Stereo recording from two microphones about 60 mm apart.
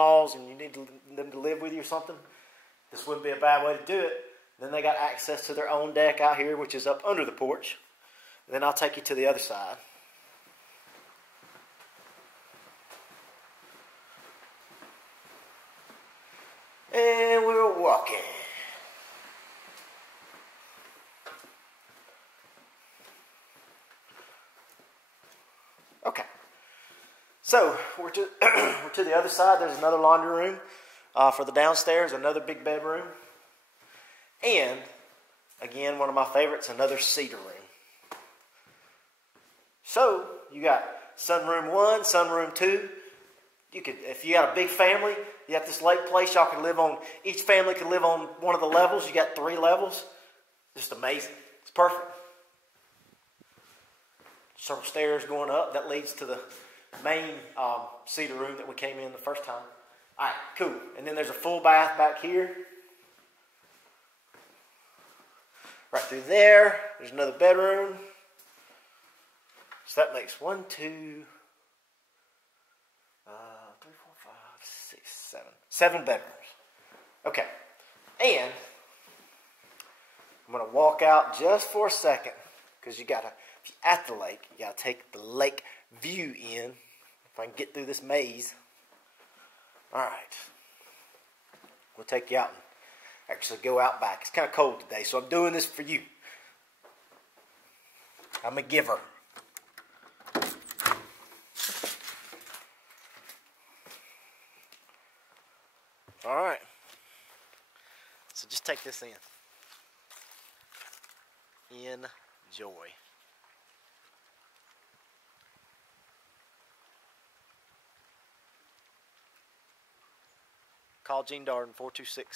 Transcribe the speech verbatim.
and you need to, them to live with you or something, this wouldn't be a bad way to do it. Then they got access to their own deck out here, which is up under the porch. And then I'll take you to the other side. And we're walking. Okay. So, we're to, we're to the other side. There's another laundry room uh, for the downstairs, another big bedroom. And, again, one of my favorites, another cedar room. So, you got sunroom one, sunroom two. You could, if you got a big family, you got this lake place, y'all can live on, each family can live on one of the levels. You got three levels. Just amazing. It's perfect. Several stairs going up. That leads to the main um, cedar room that we came in the first time. All right, cool. And then there's a full bath back here. Right through there, there's another bedroom. So that makes one, two, uh, three, four, five, six, seven. Seven bedrooms. Okay. And I'm going to walk out just for a second because you got to, if you're at the lake, you got to take the lake view in. If I can get through this maze. All right. We'll take you out and actually go out back. It's kind of cold today, so I'm doing this for you. I'm a giver. All right. So just take this in. Enjoy. Call Gene Darden, four two six,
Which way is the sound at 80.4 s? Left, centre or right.
Left.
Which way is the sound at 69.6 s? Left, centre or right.
Left.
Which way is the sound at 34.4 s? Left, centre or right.
Left.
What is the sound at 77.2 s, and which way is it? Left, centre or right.
Cough, left.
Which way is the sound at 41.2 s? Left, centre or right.
Left.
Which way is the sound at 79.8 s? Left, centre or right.
Left.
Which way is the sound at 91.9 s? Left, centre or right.
Left.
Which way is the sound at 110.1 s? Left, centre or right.
Left.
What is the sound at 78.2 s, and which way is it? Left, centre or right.
Speech, left.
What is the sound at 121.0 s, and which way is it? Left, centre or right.
Speech, centre.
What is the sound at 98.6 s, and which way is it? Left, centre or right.
Speech, left.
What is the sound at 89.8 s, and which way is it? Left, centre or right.
Speech, left.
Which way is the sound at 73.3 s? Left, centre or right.
Left.